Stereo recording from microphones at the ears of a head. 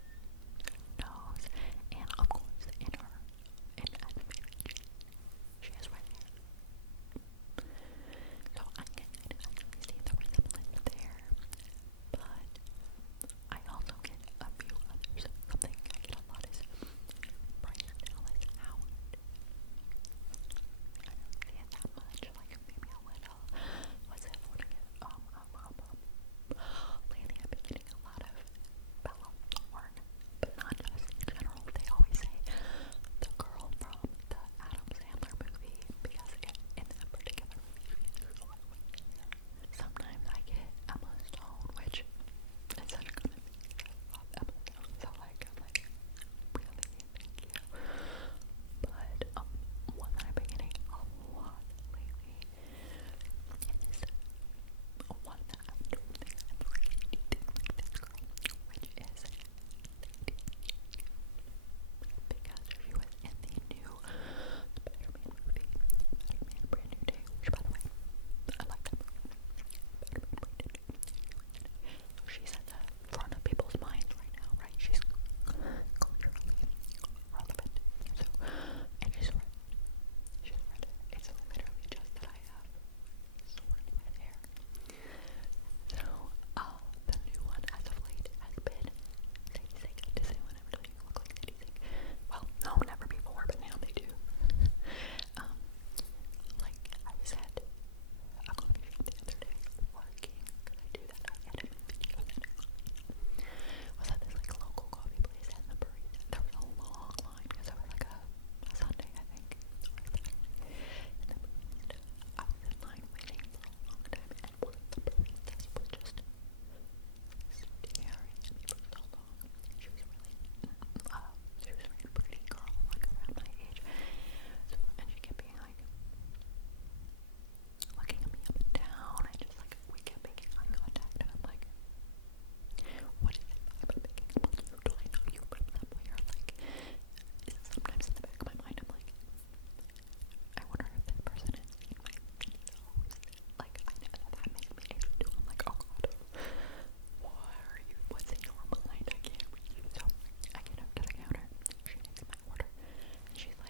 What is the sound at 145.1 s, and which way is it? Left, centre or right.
Chewing, right.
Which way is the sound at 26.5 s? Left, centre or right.
Right.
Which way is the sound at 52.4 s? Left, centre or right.
Right.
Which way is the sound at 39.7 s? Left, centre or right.
Right.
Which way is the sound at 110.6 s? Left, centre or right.
Left.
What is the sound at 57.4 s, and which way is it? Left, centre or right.
Whispering, right.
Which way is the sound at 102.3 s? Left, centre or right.
Left.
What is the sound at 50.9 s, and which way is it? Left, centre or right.
Chewing, right.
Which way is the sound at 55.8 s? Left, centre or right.
Right.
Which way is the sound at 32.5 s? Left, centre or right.
Right.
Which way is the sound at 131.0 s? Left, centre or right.
Left.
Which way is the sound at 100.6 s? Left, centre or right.
Centre.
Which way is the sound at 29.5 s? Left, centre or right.
Right.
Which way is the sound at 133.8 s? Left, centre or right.
Left.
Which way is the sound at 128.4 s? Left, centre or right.
Right.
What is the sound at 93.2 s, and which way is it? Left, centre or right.
Whispering, left.